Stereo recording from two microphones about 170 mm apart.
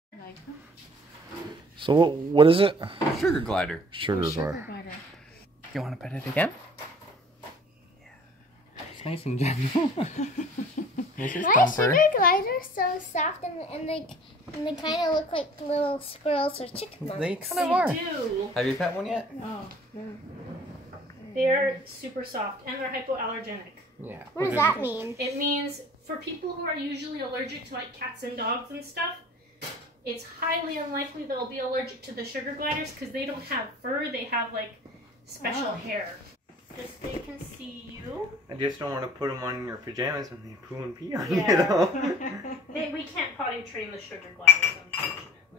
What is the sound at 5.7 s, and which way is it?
Speech, centre (ahead or behind).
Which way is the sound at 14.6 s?
25° left (ahead or behind).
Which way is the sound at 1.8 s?
30° right (ahead or behind).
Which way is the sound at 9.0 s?
35° left (ahead or behind).